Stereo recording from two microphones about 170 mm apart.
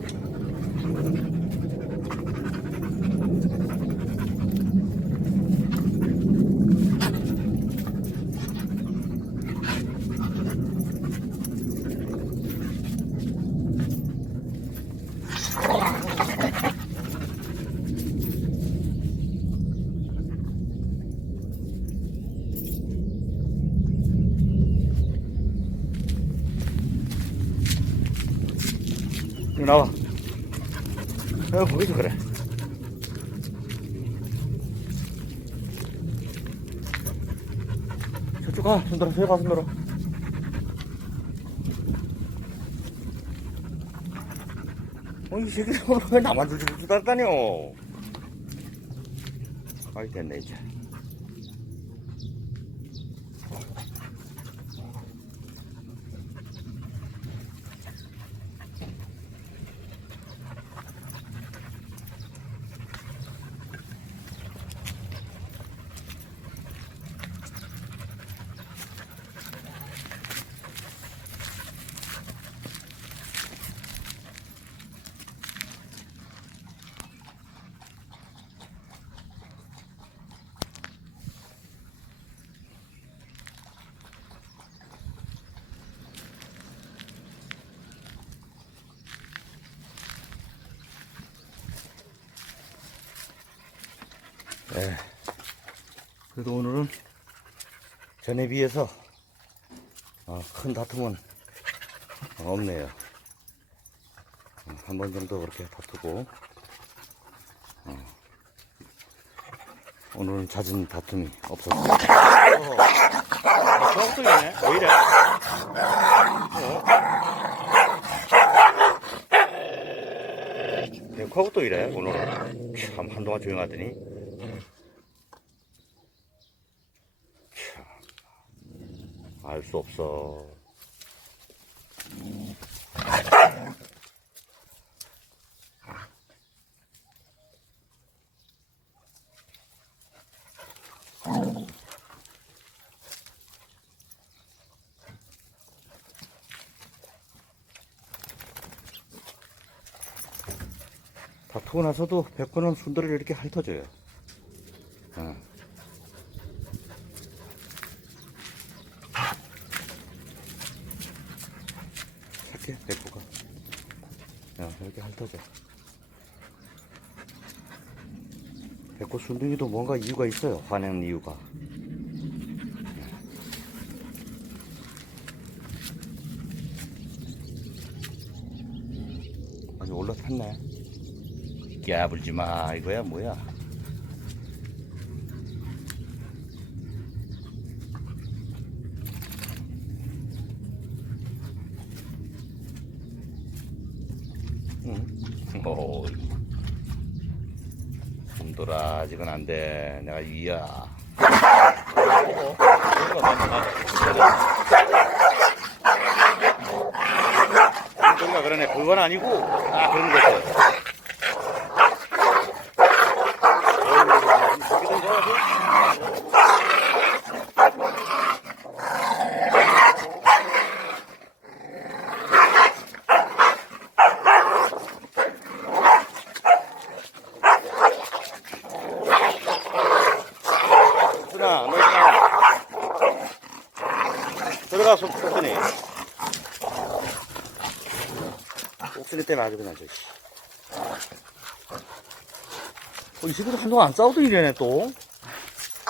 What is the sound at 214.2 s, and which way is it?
Dog, 10° left (ahead or behind).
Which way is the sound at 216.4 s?
Centre (ahead or behind).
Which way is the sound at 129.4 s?
15° left (ahead or behind).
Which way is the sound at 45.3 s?
20° left (ahead or behind).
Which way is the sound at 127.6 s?
10° left (ahead or behind).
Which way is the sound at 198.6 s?
10° left (ahead or behind).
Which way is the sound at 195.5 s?
10° left (ahead or behind).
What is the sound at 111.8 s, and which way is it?
Dog, centre (ahead or behind).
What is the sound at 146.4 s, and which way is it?
Dog, centre (ahead or behind).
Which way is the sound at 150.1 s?
10° left (ahead or behind).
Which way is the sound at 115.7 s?
15° left (ahead or behind).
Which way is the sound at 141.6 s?
Centre (ahead or behind).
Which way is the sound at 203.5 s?
5° left (ahead or behind).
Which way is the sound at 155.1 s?
15° left (ahead or behind).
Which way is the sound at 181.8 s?
10° left (ahead or behind).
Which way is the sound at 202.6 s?
10° right (ahead or behind).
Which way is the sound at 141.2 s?
10° left (ahead or behind).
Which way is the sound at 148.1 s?
Centre (ahead or behind).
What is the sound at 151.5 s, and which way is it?
Speech, 15° left (ahead or behind).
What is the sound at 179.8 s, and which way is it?
Speech, 10° left (ahead or behind).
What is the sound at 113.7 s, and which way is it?
Dog, 15° left (ahead or behind).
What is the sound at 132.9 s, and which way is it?
Dog, 15° left (ahead or behind).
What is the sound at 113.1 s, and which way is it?
Dog, 35° left (ahead or behind).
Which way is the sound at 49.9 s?
10° left (ahead or behind).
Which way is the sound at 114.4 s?
15° left (ahead or behind).